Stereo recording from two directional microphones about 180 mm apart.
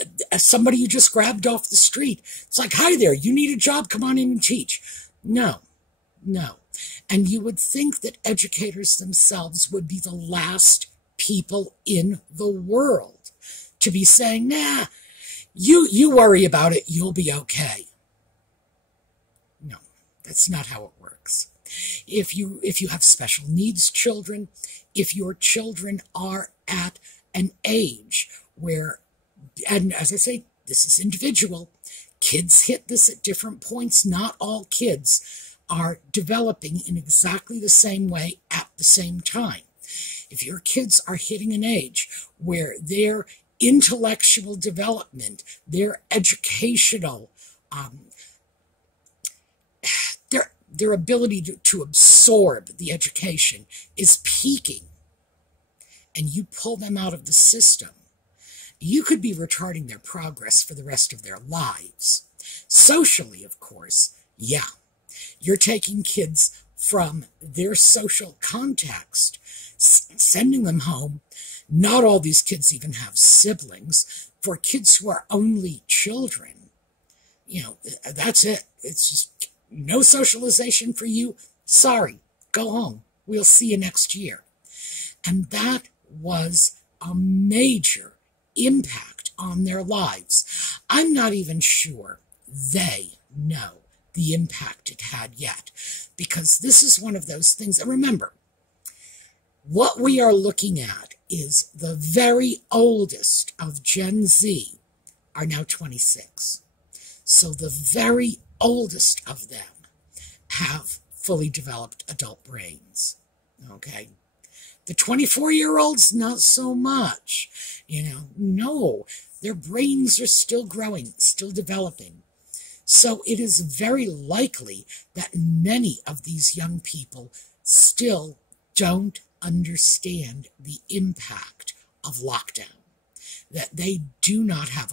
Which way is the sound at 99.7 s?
50° left (ahead or behind).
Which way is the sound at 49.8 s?
50° left (ahead or behind).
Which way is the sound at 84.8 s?
50° left (ahead or behind).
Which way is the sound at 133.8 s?
50° left (ahead or behind).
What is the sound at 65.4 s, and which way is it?
Speech, 45° left (ahead or behind).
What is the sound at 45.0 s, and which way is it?
Speech, 50° left (ahead or behind).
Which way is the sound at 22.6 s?
50° left (ahead or behind).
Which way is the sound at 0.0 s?
50° left (ahead or behind).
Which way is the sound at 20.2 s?
50° left (ahead or behind).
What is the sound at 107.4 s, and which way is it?
Speech, 50° left (ahead or behind).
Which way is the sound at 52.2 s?
50° left (ahead or behind).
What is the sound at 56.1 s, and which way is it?
Speech, 50° left (ahead or behind).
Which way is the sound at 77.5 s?
50° left (ahead or behind).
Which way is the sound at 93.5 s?
50° left (ahead or behind).